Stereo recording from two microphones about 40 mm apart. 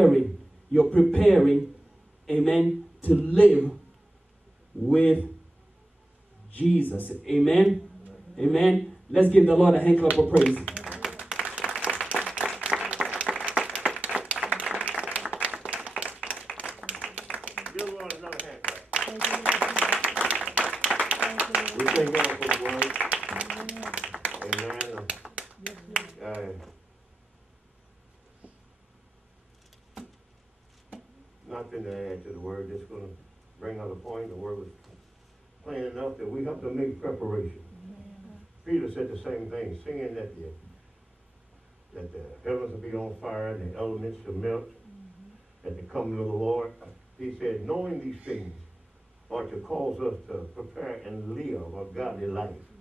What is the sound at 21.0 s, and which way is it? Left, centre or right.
Clapping, right.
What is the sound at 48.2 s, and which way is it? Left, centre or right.
A man's voice, right.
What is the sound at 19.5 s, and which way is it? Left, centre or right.
Applause, right.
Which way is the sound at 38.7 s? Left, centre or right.
Centre.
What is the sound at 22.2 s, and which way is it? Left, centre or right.
Music, right.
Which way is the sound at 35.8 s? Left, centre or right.
Centre.